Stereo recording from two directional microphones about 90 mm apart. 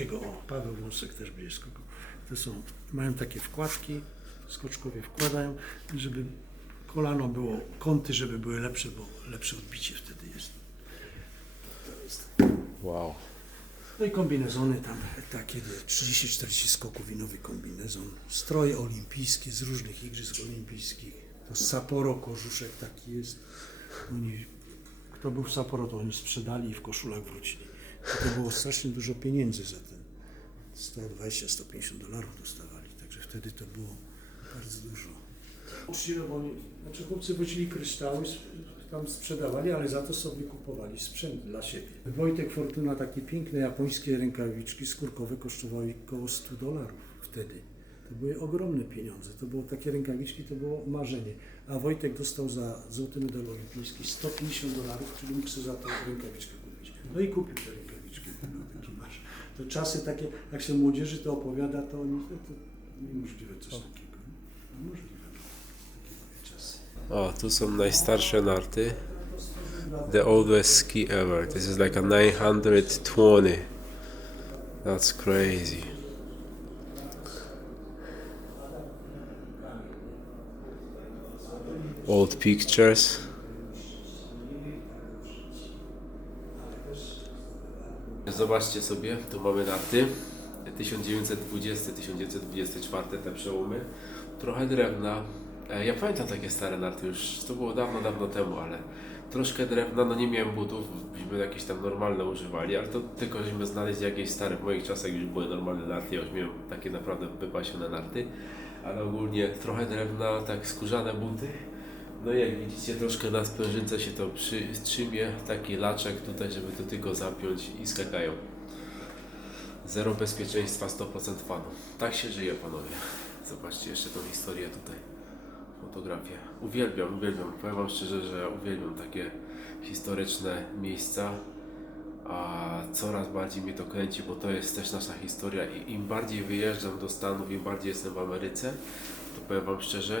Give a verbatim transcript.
O, Paweł Wąsek też będzie skakał. To są, mają takie wkładki, skoczkowie wkładają, żeby kolano było, kąty, żeby były lepsze, bo lepsze odbicie wtedy jest. jest. Wow. No i kombinezony tam takie, trzydzieści czterdzieści skoków i nowy kombinezon. Stroje olimpijskie z różnych igrzysk olimpijskich. To Sapporo kożuszek taki jest. Oni, kto był w Sapporo, to oni sprzedali i w koszulach wrócili. To było strasznie dużo pieniędzy za ten. sto dwadzieścia do stu pięćdziesięciu dolarów dostawali, także wtedy to było bardzo dużo. Znaczy chłopcy wozili kryształy, tam sprzedawali, ale za to sobie kupowali sprzęt dla siebie. Wojtek Fortuna, takie piękne japońskie rękawiczki skórkowe kosztowały około stu dolarów wtedy. To były ogromne pieniądze, to było takie rękawiczki, to było marzenie. A Wojtek dostał za złoty medal olimpijski sto pięćdziesiąt dolarów, czyli mógł sobie za tą rękawiczkę kupić. No i kupił te rękawiczki, no, taki masz. To czasy takie, jak się młodzieży to opowiada, to, oni, to, to niemożliwe coś takiego. No, możliwe. Takie czasy. O, tu są najstarsze narty. The oldest ski ever. This is like a nine hundred twenty. That's crazy. Old pictures. Zobaczcie sobie, tu mamy narty. tysiąc dziewięćset dwudziesty do tysiąc dziewięćset dwudziestego czwartego te przełomy. Trochę drewna. Ja pamiętam takie stare narty już, to było dawno, dawno temu, ale troszkę drewna, no nie miałem butów, byśmy jakieś tam normalne używali, ale to tylko żeśmy znaleźli jakieś stare, w moich czasach już były normalne narty, ja już miałem takie naprawdę wypasione narty, ale ogólnie trochę drewna, tak skórzane buty. No i jak widzicie, troszkę na sprężynce się to trzymie, taki laczek tutaj, żeby to tylko zapiąć i skakają. Zero bezpieczeństwa, sto procent fanu. Tak się żyje, panowie. Zobaczcie jeszcze tą historię tutaj. Fotografię. Uwielbiam, uwielbiam. Powiem wam szczerze, że uwielbiam takie historyczne miejsca. A coraz bardziej mnie to kręci, bo to jest też nasza historia i im bardziej wyjeżdżam do Stanów, im bardziej jestem w Ameryce, to powiem wam szczerze,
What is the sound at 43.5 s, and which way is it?
Speech, 30° right (ahead or behind).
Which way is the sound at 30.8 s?
35° right (ahead or behind).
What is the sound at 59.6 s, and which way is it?
Speech, centre (ahead or behind).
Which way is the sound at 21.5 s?
40° right (ahead or behind).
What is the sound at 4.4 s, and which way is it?
Speech, 15° right (ahead or behind).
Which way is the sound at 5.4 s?
15° right (ahead or behind).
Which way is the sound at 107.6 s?
5° left (ahead or behind).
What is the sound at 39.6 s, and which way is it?
A man's voice, 30° right (ahead or behind).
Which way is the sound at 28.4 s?
35° right (ahead or behind).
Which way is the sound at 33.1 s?
30° right (ahead or behind).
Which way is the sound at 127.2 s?
10° left (ahead or behind).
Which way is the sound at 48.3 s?
35° right (ahead or behind).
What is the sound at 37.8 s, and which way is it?
Speech, 15° right (ahead or behind).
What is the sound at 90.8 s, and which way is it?
A man's voice, 15° left (ahead or behind).